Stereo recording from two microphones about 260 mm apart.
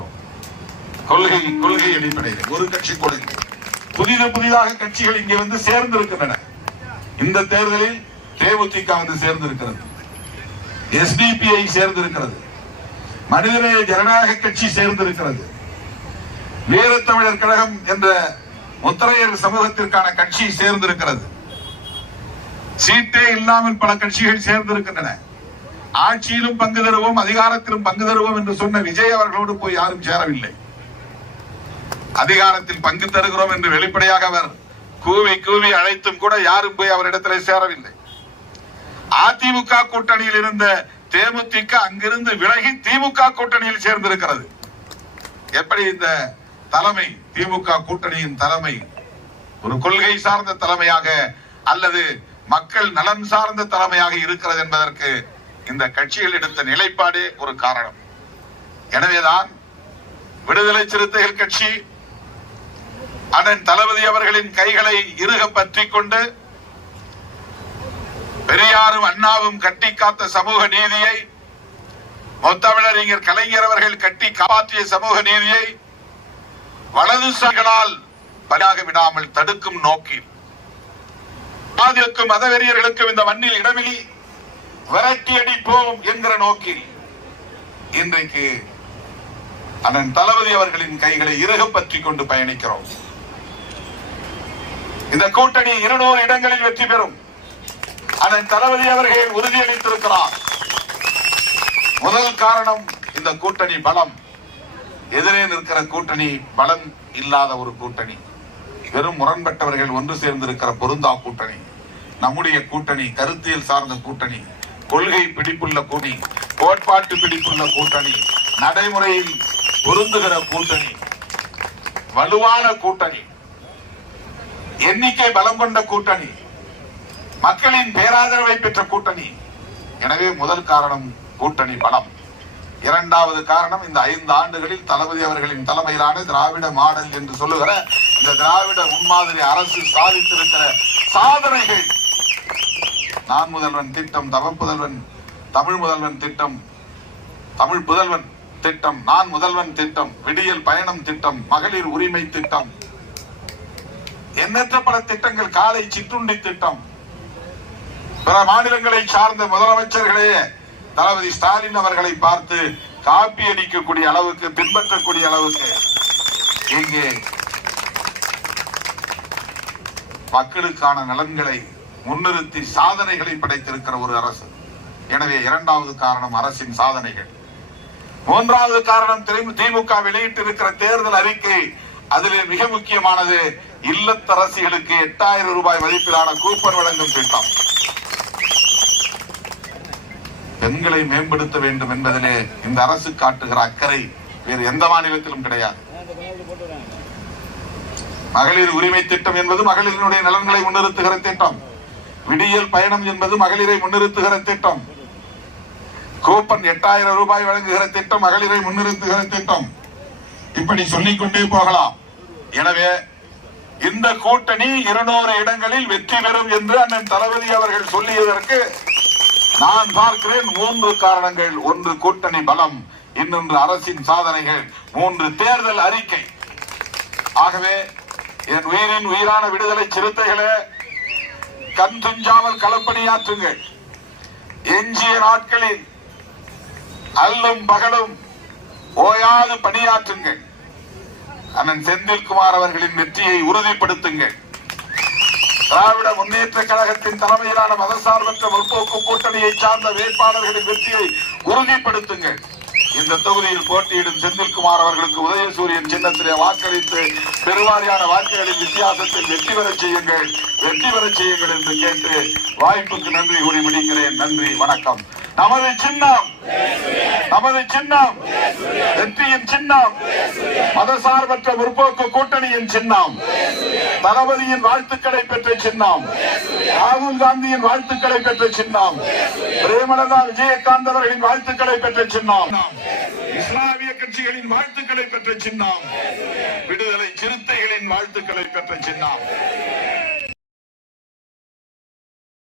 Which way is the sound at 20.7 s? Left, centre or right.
Centre.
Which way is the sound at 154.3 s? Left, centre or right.
Left.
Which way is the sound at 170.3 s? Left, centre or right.
Centre.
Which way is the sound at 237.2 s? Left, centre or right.
Centre.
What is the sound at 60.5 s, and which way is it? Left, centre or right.
A man's voice, centre.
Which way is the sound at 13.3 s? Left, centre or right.
Left.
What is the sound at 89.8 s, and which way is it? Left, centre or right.
A man's voice, left.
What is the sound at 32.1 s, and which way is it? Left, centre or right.
A man's voice, centre.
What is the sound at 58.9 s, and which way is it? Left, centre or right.
A man's voice, centre.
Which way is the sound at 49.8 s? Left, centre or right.
Centre.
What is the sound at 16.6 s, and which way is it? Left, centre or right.
A man's voice, left.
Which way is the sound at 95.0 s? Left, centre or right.
Centre.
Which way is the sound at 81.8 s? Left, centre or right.
Centre.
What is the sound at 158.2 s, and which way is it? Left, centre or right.
A man's voice, centre.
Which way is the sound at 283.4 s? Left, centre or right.
Left.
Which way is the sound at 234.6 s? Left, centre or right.
Centre.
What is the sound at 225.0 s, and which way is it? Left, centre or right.
A man's voice, centre.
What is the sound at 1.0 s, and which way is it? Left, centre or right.
A man's voice, left.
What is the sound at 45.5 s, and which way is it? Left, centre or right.
A man's voice, centre.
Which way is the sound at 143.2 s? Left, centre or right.
Left.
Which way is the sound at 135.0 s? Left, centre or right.
Centre.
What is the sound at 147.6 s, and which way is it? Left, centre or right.
A man's voice, left.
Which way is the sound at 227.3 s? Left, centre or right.
Left.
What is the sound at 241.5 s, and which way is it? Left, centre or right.
A man's voice, centre.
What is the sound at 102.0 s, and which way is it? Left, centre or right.
A man's voice, centre.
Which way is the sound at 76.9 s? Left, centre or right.
Centre.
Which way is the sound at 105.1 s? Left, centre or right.
Left.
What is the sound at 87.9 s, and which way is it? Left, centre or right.
A man's voice, left.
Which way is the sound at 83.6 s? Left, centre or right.
Centre.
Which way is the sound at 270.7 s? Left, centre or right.
Centre.